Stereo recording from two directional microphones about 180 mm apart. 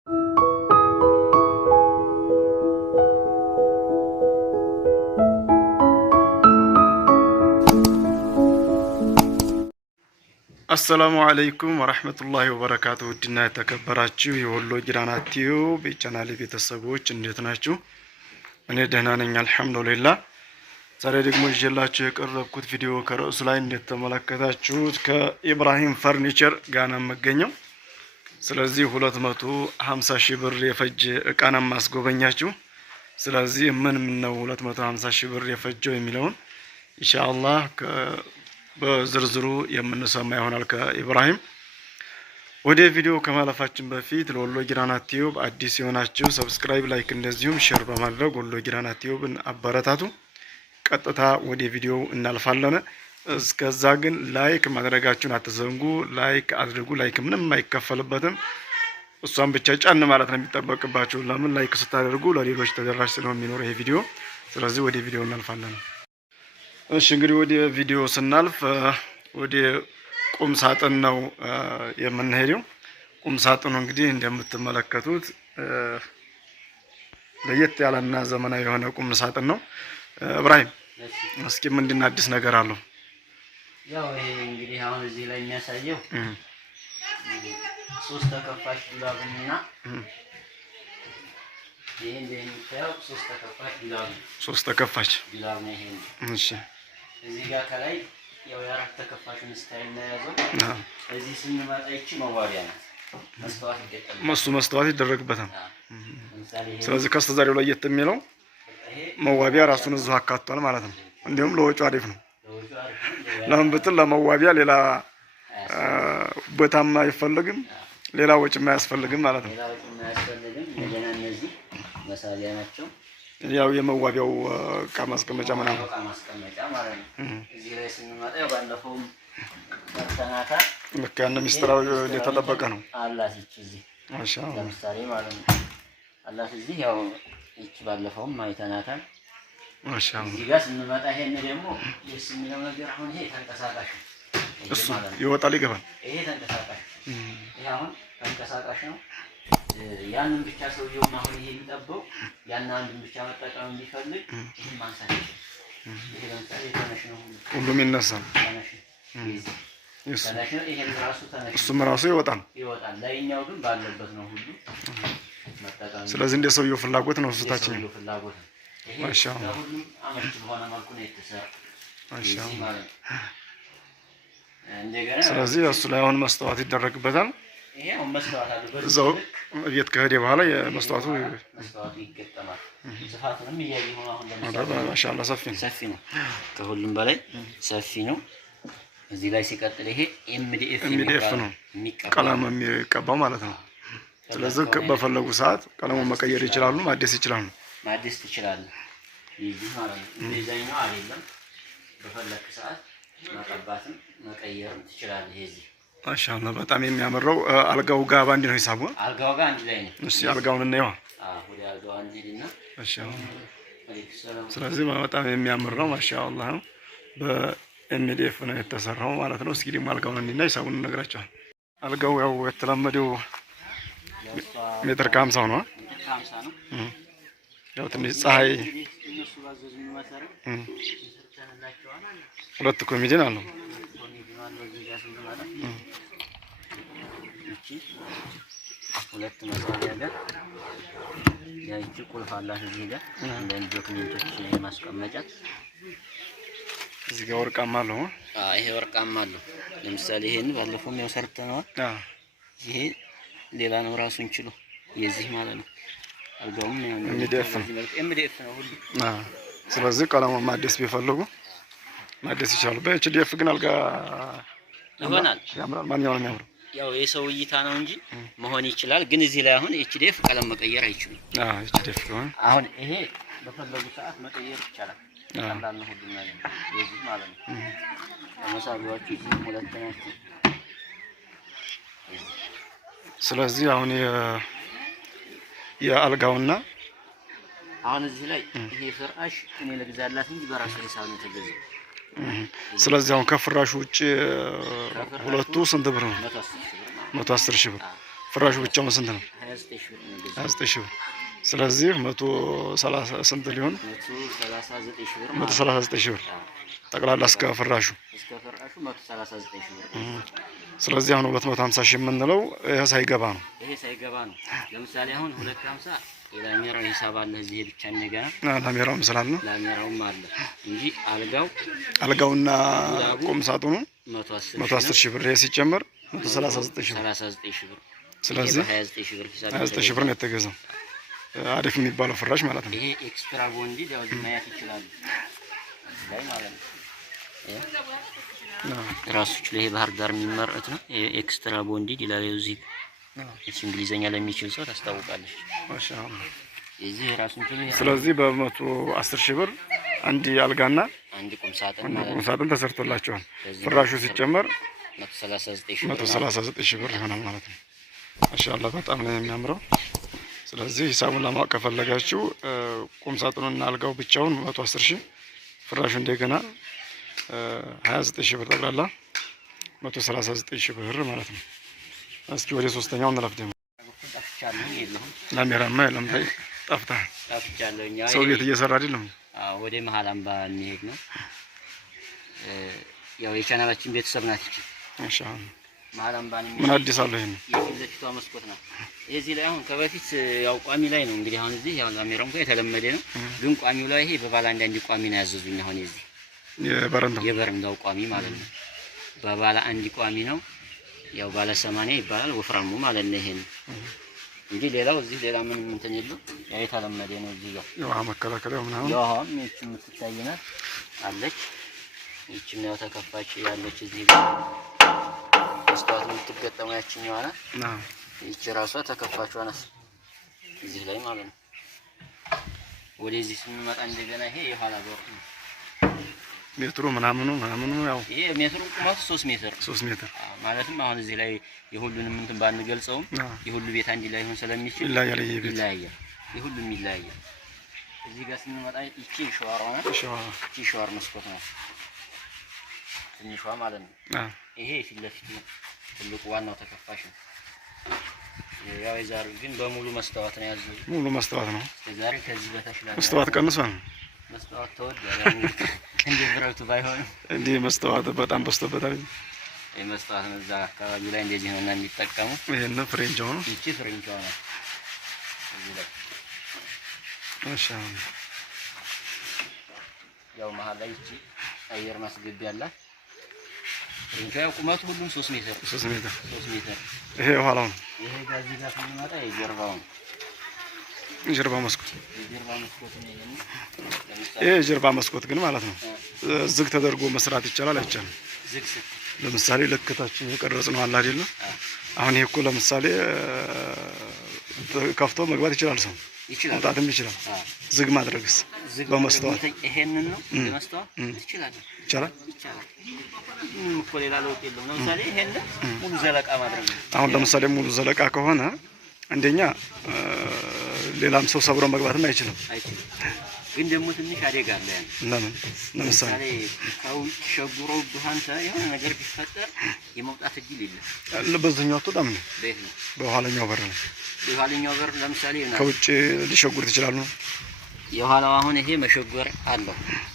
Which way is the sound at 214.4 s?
5° left (ahead or behind).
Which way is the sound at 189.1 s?
60° left (ahead or behind).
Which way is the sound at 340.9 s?
25° left (ahead or behind).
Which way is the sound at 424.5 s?
45° left (ahead or behind).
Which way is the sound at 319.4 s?
60° left (ahead or behind).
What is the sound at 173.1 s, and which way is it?
Speech, 15° left (ahead or behind).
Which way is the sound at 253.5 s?
60° left (ahead or behind).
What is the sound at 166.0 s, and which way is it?
Speech, 15° left (ahead or behind).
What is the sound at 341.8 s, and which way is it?
Speech, 30° left (ahead or behind).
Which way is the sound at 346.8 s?
45° left (ahead or behind).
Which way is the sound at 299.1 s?
15° right (ahead or behind).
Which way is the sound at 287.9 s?
30° right (ahead or behind).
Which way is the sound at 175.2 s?
20° left (ahead or behind).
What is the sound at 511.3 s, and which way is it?
Speech, 5° left (ahead or behind).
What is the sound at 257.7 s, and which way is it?
Speech, 65° left (ahead or behind).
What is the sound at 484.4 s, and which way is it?
Speech, centre (ahead or behind).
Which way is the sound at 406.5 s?
15° left (ahead or behind).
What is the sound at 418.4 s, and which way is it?
Speech, 20° left (ahead or behind).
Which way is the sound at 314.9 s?
55° left (ahead or behind).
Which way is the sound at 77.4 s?
5° left (ahead or behind).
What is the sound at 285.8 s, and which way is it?
Speech, 5° left (ahead or behind).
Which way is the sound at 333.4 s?
45° left (ahead or behind).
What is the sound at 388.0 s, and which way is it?
Speech, 45° left (ahead or behind).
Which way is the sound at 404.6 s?
50° left (ahead or behind).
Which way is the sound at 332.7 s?
65° left (ahead or behind).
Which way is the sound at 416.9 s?
10° left (ahead or behind).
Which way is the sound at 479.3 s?
15° left (ahead or behind).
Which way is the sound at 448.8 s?
45° left (ahead or behind).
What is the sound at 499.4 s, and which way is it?
Speech, 55° left (ahead or behind).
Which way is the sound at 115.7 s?
5° left (ahead or behind).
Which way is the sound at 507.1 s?
5° left (ahead or behind).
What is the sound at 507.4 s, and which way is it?
Speech, 5° right (ahead or behind).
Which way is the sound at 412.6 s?
5° left (ahead or behind).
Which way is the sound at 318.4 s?
Centre (ahead or behind).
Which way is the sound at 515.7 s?
10° left (ahead or behind).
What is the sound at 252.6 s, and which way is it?
Speech, 60° left (ahead or behind).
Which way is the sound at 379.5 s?
60° left (ahead or behind).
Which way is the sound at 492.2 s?
10° right (ahead or behind).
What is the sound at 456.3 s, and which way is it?
Speech, 60° left (ahead or behind).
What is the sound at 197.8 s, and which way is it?
Speech, 55° left (ahead or behind).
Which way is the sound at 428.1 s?
60° left (ahead or behind).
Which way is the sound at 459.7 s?
65° left (ahead or behind).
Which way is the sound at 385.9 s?
45° left (ahead or behind).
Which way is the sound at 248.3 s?
45° left (ahead or behind).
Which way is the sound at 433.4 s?
65° left (ahead or behind).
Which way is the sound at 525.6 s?
10° left (ahead or behind).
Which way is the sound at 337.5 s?
45° left (ahead or behind).